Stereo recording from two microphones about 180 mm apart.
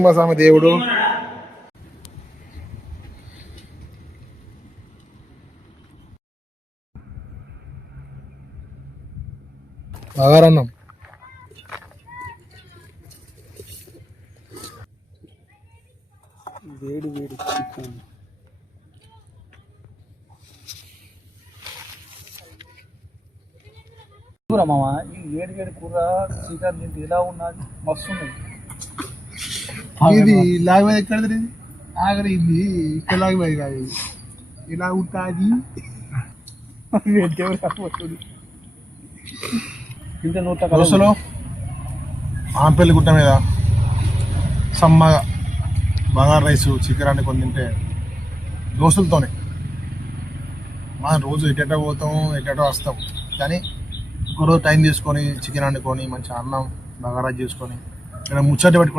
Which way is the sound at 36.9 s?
10° right (ahead or behind).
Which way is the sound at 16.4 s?
25° left (ahead or behind).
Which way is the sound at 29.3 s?
Centre (ahead or behind).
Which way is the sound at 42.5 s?
5° right (ahead or behind).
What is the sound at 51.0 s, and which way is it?
Speech, 5° right (ahead or behind).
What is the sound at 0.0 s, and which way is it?
A man's voice, 10° right (ahead or behind).